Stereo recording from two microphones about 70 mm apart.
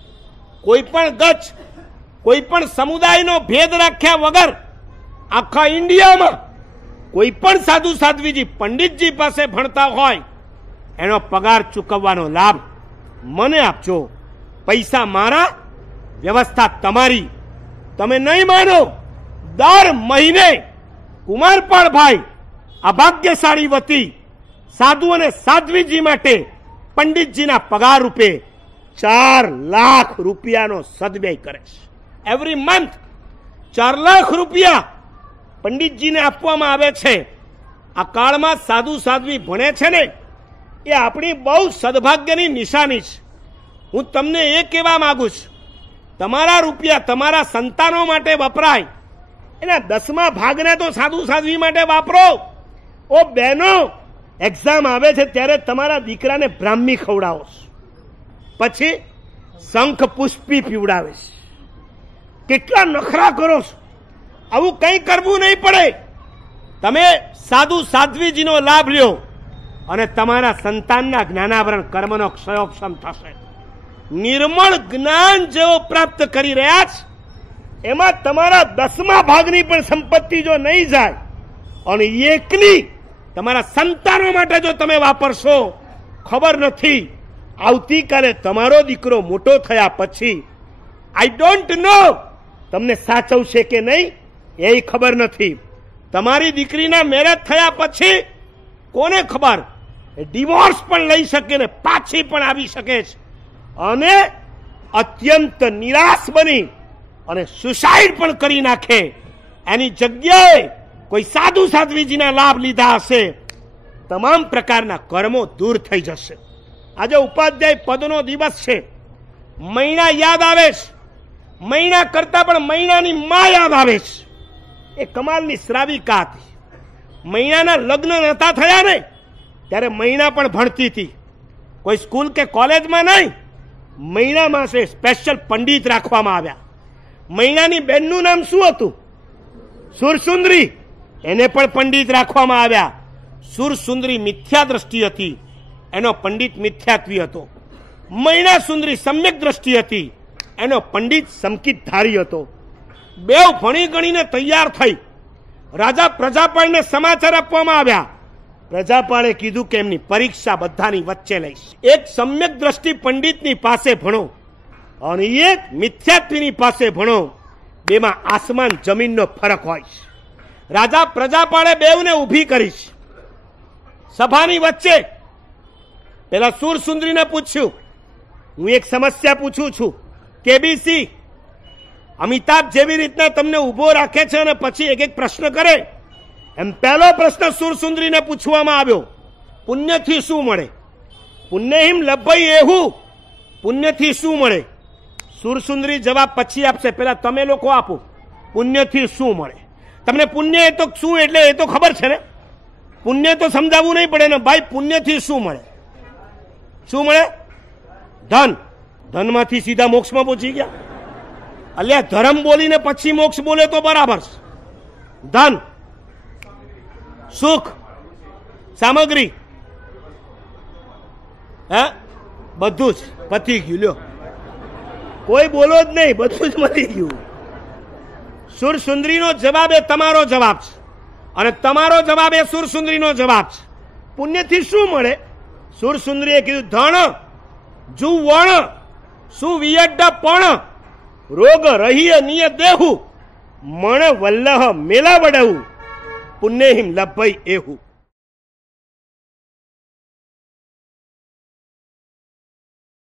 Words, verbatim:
કોઈ પણ ગચ્છ કોઈ પણ સમુદાયનો ભેદ રાખ્યા વગર આખા ઇન્ડિયામાં કોઈ પણ સાધુ સાધ્વીજી પંડિતજી પાસે ભણતા હોય એનો પગાર ચૂકવવાનો લાભ મને આપજો. પૈસા મારા, વ્યવસ્થા તમારી. તમે નહીં માનો, દર મહિને કુમારપાળભાઈ અભાગ્યશાળી વતી સાધુ અને સાધ્વીજી માટે પંડિતજીના પગાર રૂપે ચાર લાખ રૂપિયાનો સદવ્યય કરે છે. એવરી મંથ ચાર લાખ રૂપિયા પંડિતજીને આપવામાં આવે છે. આ કાળમાં સાધુ સાધ્વી ભણે છે ને એ આપણી બહુ સદભાગ્યની નિશાની છે. હું તમને એ કહેવા માંગુ છું, તમારા રૂપિયા તમારા સંતાનો માટે વપરાય, એના દસમા ભાગને તો સાધુ સાધ્વી માટે વાપરો. ઓ બહેનો, એક્ઝામ આવે છે ત્યારે તમારા દીકરાને બ્રાહ્મી ખવડાવો, પછી શંખ પુષ્પી પીવડાવે છે. કેટલા નખરા કરો છો! આવું કંઈ કરવું નહીં પડે. તમે સાધુ સાધ્વીજીનો લાભ લ્યો અને તમારા સંતાનના જ્ઞાનાવરણ કર્મનો ક્ષયોક્ષમ થશે. નિર્મળ જ્ઞાન જેવો પ્રાપ્ત કરી રહ્યા છે એમાં તમારા દસમા ભાગની પણ સંપત્તિ જો નહીં જાય અને એકની તમારા સંતાનો માટે જો તમે વાપરશો, ખબર નથી આવતીકાલે તમારો દીકરો મોટો થયા પછી આઈ ડોન્ટ નો તમને સાચવશે કે નહીં એ ખબર નથી. તમારી દીકરીના મેરેજ થયા પછી કોને ખબર, ડિવોર્સ પણ લઈ શકે ને પાછી પણ આવી શકે છે અને અત્યંત નિરાશ બની અને સુસાઇડ પણ કરી નાખે. એની જગ્યાએ કોઈ સાધુ સાધ્વીજીના લાભ લીધા હશે, તમામ પ્રકારના કર્મો દૂર થઈ જશે. આજે ઉપાધ્યાય પદનો દિવસ છે. મહિના યાદ આવે છે, મહિના કરતા પણ મહિનાની માં યાદ આવે છે. એ કમાલની શ્રાવિકા હતી. મહિનાના લગ્ન નતા થયા ને ત્યારે મહિના પણ ભણતી હતી. કોઈ સ્કૂલ કે કોલેજમાં નહીં, મહિનામાં છે સ્પેશિયલ પંડિત રાખવામાં આવ્યા. મહિનાની બેનનું નામ શું હતું? સુરસુંદરી. એને પણ પંડિત રાખવામાં આવ્યા. સુરસુંદરી મિથ્યા દ્રષ્ટિ હતી, એનો પંડિત મિથ્યાત્વી હતો. મહિના સુંદરી સમ્યક દ્રષ્ટિ હતી, એનો પંડિત સમકિતધારી હતો. બેવ ભણી ગણીને તૈયાર થઈ રાજા પ્રજાપાળને સમાચાર આપવામાં આવ્યા. પ્રજાપાળે કીધું કે એમની પરીક્ષા બધાની વચ્ચે લઈશ. એક સમ્યક દ્રષ્ટિ પંડિતની પાસે ભણો અને એક મિથ્યાત્વીની પાસે ભણો, બેમાં આસમાન જમીનનો ફરક હોય છે. રાજા પ્રજાપાળે બેવને ઊભી કરીશ સભાની વચ્ચે. પેલા સુરસુંદરીને પૂછ્યું, હું એક સમસ્યા પૂછું છું, કેબીસી અમિતાભ જેવી રીતના તમને ઉભો રાખે છે અને પછી એક એક પ્રશ્ન કરે, એમ પહેલો પ્રશ્ન સુરસુંદરીને પૂછવામાં આવ્યો, પુણ્યથી શું મળે? પુણ્યહિમ લભ્ય એવું, પુણ્યથી શું મળે? સુરસુંદરી જવાબ પછી આપશે, પેલા તમે લોકો આપો. પુણ્યથી શું મળે? તમને પુણ્ય એ તો શું એટલે એ તો ખબર છે ને, પુણ્ય તો સમજાવવું નહીં પડે ને ભાઈ. પુણ્યથી શું મળે? શું મળે? ધન. ધનમાંથી સીધા મોક્ષમાં પહોંચી ગયા. અલ્યા ધર્મ બોલીને પછી મોક્ષ બોલે તો બરાબર છે. ધન, સુખ, સામગ્રી, હે બધું જ પતી ગયું. લ્યો કોઈ બોલો જ નહીં, બધું જ મળી ગયું. સુરસુંદરીનો જવાબ એ તમારો જવાબ છે અને તમારો જવાબ એ સુરસુંદરીનો જવાબ છે. પુણ્યથી શું મળે? સુરસુંદરીએ કીધું, ધણ, જુ વણ, સુવિયડ પણ, રોગ રહીય નિય દેહું, મણ વલ્લહ મેલાવડવું, પુણ્યહિમ લભ્ય એવું.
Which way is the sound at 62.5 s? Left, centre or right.
Centre.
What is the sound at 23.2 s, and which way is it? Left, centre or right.
A man's voice, centre.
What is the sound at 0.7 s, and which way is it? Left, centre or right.
A man's voice, centre.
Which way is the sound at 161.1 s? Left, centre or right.
Centre.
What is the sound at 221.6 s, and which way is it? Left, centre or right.
A man's voice, centre.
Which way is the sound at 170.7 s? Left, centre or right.
Centre.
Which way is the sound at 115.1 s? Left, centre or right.
Centre.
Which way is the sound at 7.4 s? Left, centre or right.
Centre.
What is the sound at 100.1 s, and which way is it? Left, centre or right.
A man's voice, centre.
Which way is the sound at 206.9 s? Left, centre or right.
Centre.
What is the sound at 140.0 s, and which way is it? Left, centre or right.
A man's voice, right.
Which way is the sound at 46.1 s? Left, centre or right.
Centre.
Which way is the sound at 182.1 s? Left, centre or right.
Centre.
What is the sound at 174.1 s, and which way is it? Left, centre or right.
A man's voice, centre.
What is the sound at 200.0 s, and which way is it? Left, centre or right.
A man's voice, centre.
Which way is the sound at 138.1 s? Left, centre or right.
Centre.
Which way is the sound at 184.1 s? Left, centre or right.
Centre.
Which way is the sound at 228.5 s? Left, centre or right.
Centre.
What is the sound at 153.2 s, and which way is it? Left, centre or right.
A man's voice, centre.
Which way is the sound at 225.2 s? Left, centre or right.
Centre.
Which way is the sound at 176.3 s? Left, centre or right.
Centre.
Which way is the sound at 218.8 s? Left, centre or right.
Centre.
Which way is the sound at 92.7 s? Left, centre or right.
Centre.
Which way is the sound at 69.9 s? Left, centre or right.
Centre.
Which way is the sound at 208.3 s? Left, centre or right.
Centre.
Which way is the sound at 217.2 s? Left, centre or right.
Centre.